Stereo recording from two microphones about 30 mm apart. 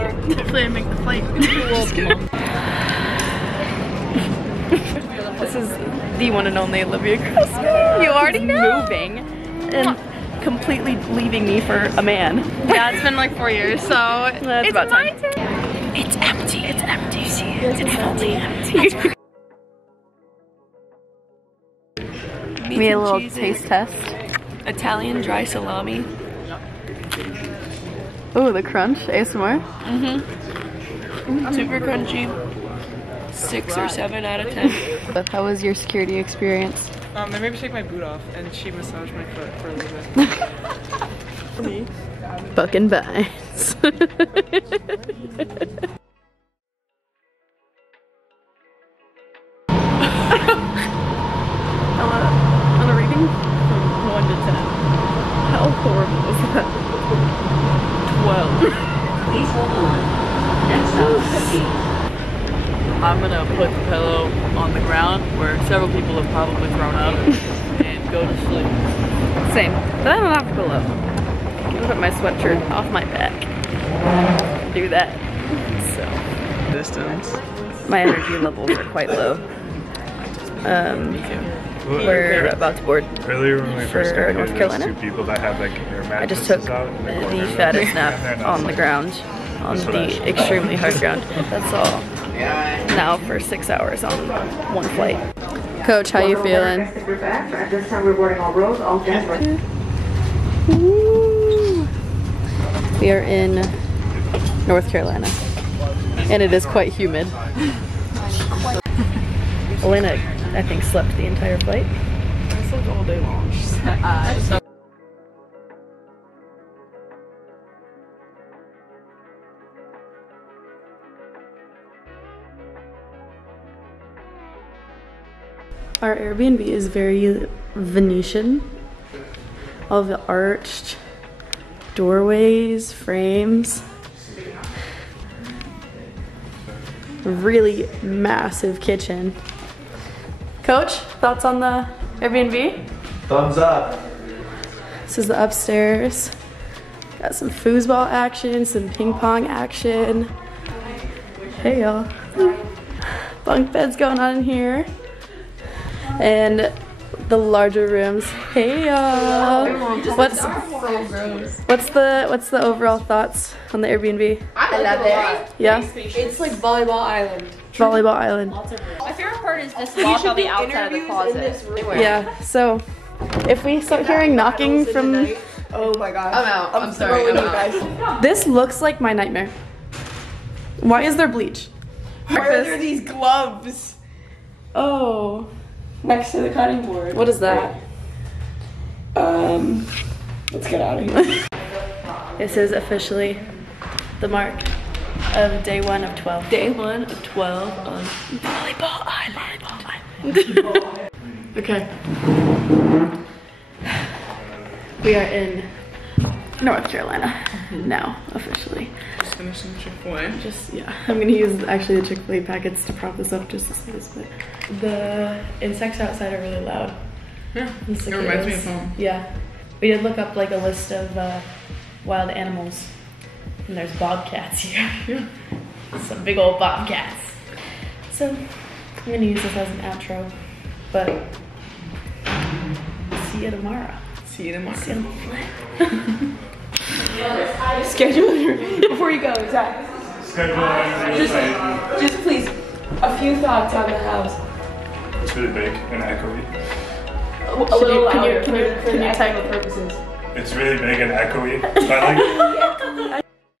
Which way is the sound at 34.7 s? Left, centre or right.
Right.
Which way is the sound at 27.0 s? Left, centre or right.
Centre.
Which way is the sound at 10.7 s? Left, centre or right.
Centre.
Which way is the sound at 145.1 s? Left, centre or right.
Centre.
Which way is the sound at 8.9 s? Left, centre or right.
Centre.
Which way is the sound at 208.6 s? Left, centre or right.
Right.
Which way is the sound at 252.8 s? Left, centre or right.
Centre.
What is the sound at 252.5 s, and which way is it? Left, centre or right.
Chuckle, centre.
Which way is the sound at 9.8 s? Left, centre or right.
Centre.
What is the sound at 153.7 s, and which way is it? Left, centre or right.
A woman's voice, centre.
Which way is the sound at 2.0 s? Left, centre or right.
Centre.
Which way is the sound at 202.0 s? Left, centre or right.
Centre.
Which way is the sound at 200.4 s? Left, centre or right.
Centre.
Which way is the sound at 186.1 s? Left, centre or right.
Centre.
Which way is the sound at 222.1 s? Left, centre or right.
Centre.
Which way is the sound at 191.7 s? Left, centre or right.
Centre.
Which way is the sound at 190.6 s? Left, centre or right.
Centre.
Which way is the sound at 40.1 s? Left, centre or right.
Right.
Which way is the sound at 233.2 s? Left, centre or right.
Centre.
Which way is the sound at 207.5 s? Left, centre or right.
Centre.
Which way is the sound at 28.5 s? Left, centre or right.
Right.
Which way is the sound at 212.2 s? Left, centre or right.
Centre.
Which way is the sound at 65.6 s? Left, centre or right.
Centre.